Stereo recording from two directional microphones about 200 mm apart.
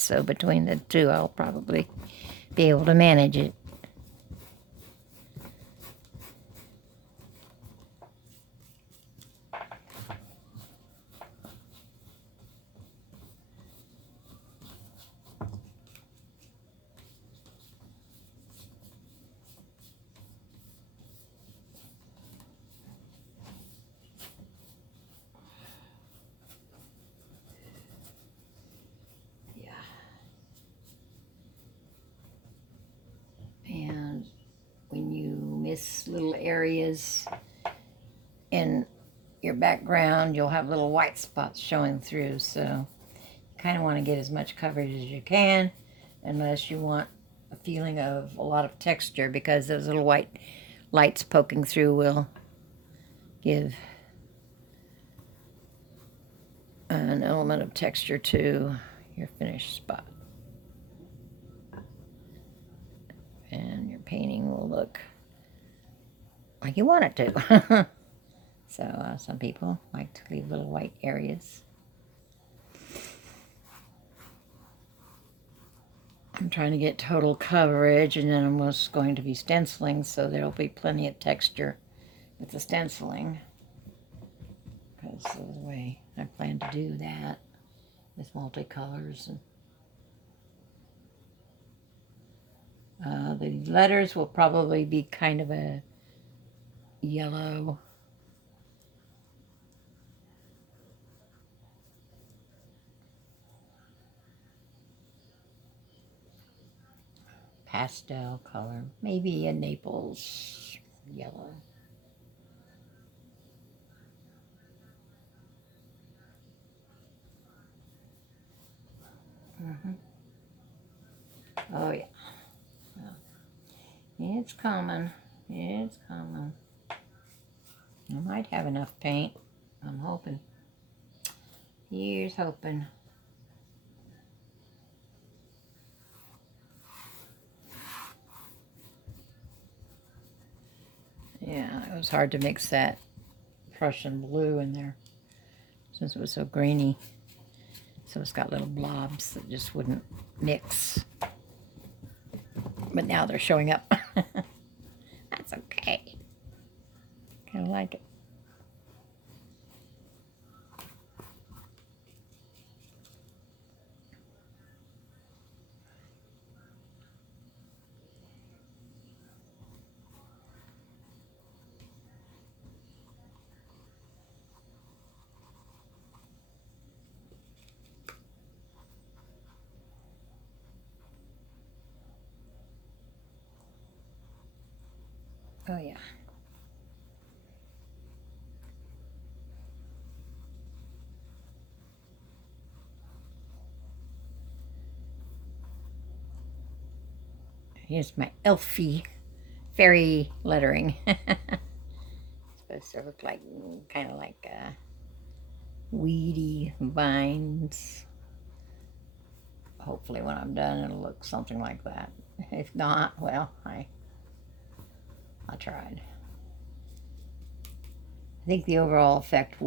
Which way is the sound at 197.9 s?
55° right (ahead or behind).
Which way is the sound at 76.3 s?
55° right (ahead or behind).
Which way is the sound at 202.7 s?
50° right (ahead or behind).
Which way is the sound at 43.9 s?
55° right (ahead or behind).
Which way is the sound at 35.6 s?
50° right (ahead or behind).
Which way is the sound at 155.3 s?
45° right (ahead or behind).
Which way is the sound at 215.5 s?
55° right (ahead or behind).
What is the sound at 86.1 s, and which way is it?
Speech, 45° right (ahead or behind).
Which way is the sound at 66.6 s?
50° right (ahead or behind).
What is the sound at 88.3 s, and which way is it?
Speech, 55° right (ahead or behind).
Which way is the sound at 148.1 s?
40° right (ahead or behind).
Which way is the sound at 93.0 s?
55° right (ahead or behind).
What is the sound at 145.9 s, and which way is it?
Speech, 40° right (ahead or behind).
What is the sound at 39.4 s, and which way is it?
Speech, 55° right (ahead or behind).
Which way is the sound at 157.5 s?
45° right (ahead or behind).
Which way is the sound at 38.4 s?
50° right (ahead or behind).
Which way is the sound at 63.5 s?
50° right (ahead or behind).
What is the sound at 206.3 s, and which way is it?
A woman's voice, 50° right (ahead or behind).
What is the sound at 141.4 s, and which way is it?
Speech, 45° right (ahead or behind).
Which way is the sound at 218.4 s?
55° right (ahead or behind).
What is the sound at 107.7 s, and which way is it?
Speech, 55° right (ahead or behind).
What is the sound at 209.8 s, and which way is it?
A woman's voice, 55° right (ahead or behind).